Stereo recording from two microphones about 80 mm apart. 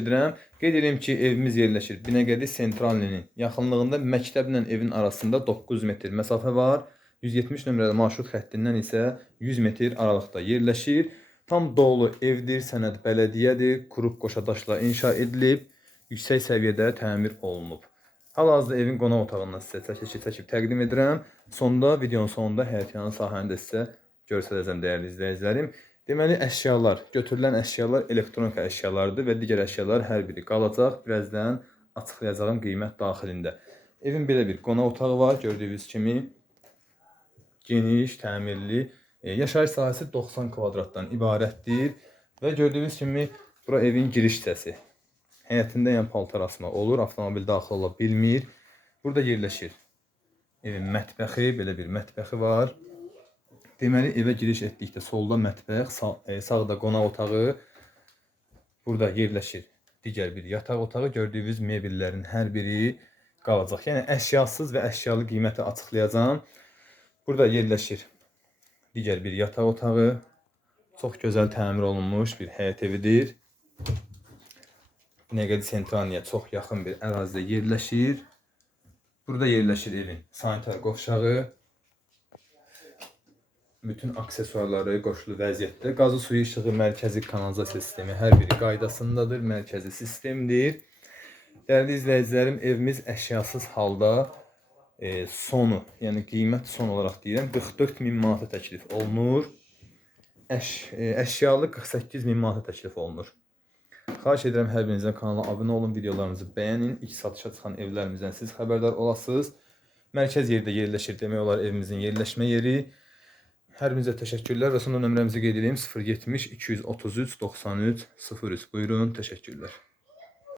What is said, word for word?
edirəm. Qeyd edim ki, evimiz yerləşir Binəqədi Sentralinin yaxınlığında, məktəblə evin arasında doqquz metr məsafə var. yüz yetmiş nömrəli marşrut xəttindən isə yüz metr aralıqda yerləşir. Tam dolu evdir, sənəd bələdiyyədir, qrup qoşadaşla inşa edilib, yüksək səviyyədə təmir olunub. Hal-hazırda evin qonaq otağından sizə çəkib, çəkib təqdim edirəm. Sonda, videonun sonunda həyətyanı sahəni də sizə göstərəcəm dəyərli izləyicilərim. Deməli, əşyalar, götürülən əşyalar elektronika əşyalardır və digər əşyalar hər biri qalacaq. Birazdan açıqlayacağım qiymət daxilində. Evin belə bir qonaq otağı var, gördüyünüz kimi. Geniş, təmirli. Yaşayış sahəsi doxsan kvadratdan ibarətdir. Və gördüyünüz kimi, bura evin giriş hissəsi. Həyətində yəni paltar asma olur, avtomobil daxil ola bilmir. Burada yerləşir evin mətbəxi, belə bir mətbəxi var. Deməli, evə giriş etdikdə solda mətbəx, sağ, e, sağda qonaq otağı. Burada yerləşir digər bir yataq otağı. Gördüyünüz mebellərin hər biri qalacaq. Yəni, əşyasız və əşyalı qiyməti açıqlayacağım. Burada yerləşir digər bir yataq otağı. Çox gözəl təmir olunmuş bir həyət evidir. Binəqədi Sentralniyə çox yaxın bir ərazidə yerləşir. Burada yerləşir evin sanitar qovşağı. Bütün aksesuarları qoşulu vəziyyətdə. Qazı suyu işığı mərkəzi kanalizasiya sistemi hər biri qaydasındadır. Mərkəzi sistemdir. Dəyərli izləyicilərim, evimiz əşyasız halda e, sonu, yəni qiymət son olaraq deyirəm, qırx dörd min manata təklif olunur. Əş, e, əşyalı qırx səkkiz min manata təklif olunur. Xahiş edirəm hər birinizdən kanala abunə olun, videolarımızı bəyənin. İlk satışa çıxan evlərimizdən siz xəbərdar olasınız. Mərkəz yerdə yerləşir, demək olar evimizin yerləşmə yeri. Hər birinizə təşəkkürlər və sonra nömrəmizi qeyd edeyim: sıfır yetmiş iki yüz otuz üç doxsan üç sıfır üç. Buyurun, təşəkkürlər.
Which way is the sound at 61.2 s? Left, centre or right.
Left.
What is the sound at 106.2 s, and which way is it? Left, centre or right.
Speech, centre.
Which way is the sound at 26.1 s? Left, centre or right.
Left.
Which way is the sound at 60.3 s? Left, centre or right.
Centre.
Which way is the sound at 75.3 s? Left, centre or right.
Centre.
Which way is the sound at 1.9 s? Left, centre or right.
Centre.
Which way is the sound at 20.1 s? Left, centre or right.
Centre.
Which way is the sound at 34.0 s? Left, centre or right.
Right.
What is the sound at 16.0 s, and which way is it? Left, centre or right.
Speech, left.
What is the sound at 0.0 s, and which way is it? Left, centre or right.
Speech, centre.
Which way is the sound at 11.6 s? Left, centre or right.
Left.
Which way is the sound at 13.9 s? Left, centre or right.
Centre.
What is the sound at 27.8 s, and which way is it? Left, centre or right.
Speech, left.